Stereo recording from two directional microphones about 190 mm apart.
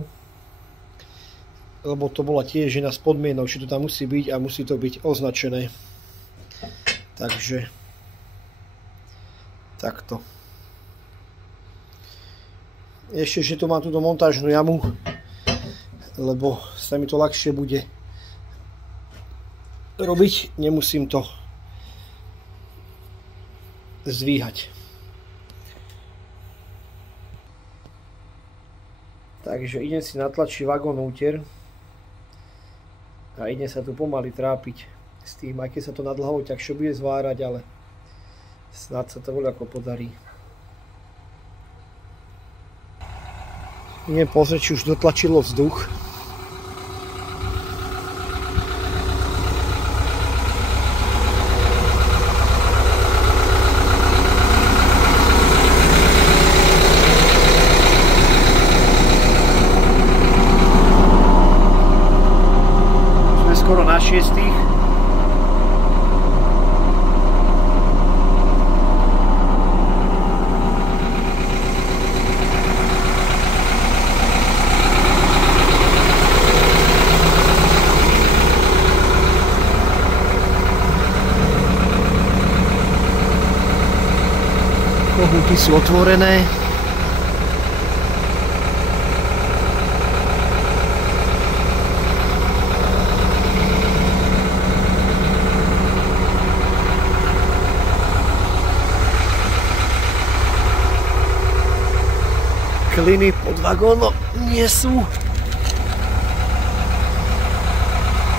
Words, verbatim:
lebo to bola tiež jedna z podmienok, či to tam musí byť a musí to byť označené. Takže takto. Ešte, že tu mám túto montážnu jamu, lebo sa mi to ľahšie bude robiť, nemusím to zvíhať. Takže idem si natlačiť vagón úter a idem sa tu pomaly trápiť s tým, aj keď sa to nadlho ťažšie bude zvárať, ale snad sa to voľako podarí. Idem pozrieť, či už dotlačilo vzduch. Sme skoro na šiestich. Kohúty sú otvorené. Kliny pod vagónom nie sú.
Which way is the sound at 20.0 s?
30° left (ahead or behind).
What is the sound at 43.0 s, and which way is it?
Vehicle, 15° left (ahead or behind).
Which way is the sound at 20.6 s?
10° left (ahead or behind).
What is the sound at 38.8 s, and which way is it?
Speech, centre (ahead or behind).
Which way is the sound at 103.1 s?
5° left (ahead or behind).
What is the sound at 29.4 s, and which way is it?
Speech, centre (ahead or behind).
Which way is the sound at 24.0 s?
15° left (ahead or behind).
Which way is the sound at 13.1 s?
10° left (ahead or behind).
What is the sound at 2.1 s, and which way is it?
Speech, centre (ahead or behind).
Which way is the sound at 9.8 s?
10° left (ahead or behind).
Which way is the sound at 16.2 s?
15° left (ahead or behind).